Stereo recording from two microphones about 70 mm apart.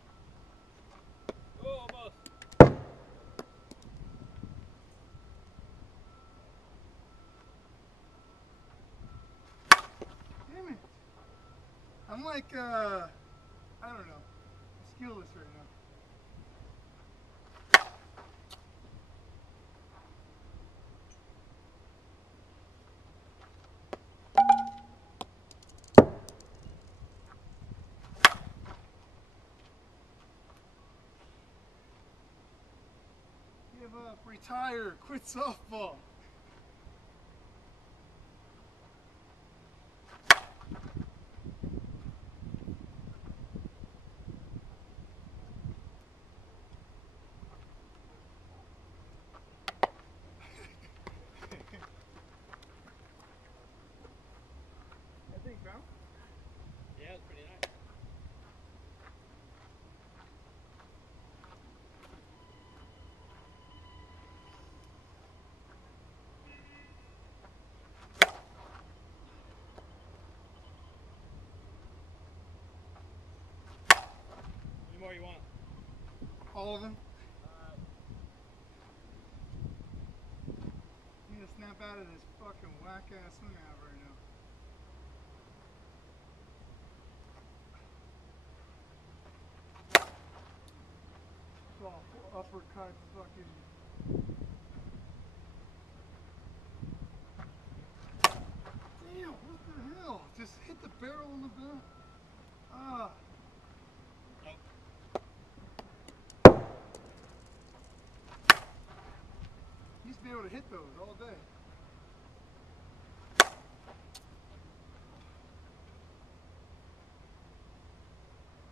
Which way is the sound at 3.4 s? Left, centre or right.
Left.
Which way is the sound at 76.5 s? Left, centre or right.
Centre.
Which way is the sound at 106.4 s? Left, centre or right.
Left.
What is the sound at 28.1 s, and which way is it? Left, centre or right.
Chop, centre.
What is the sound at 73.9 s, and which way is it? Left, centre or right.
Chop, centre.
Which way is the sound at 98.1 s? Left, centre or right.
Centre.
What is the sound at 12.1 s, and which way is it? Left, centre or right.
A man's voice, centre.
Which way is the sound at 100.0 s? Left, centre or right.
Centre.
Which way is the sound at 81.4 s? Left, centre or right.
Centre.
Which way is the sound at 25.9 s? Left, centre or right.
Left.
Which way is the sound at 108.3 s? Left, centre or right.
Centre.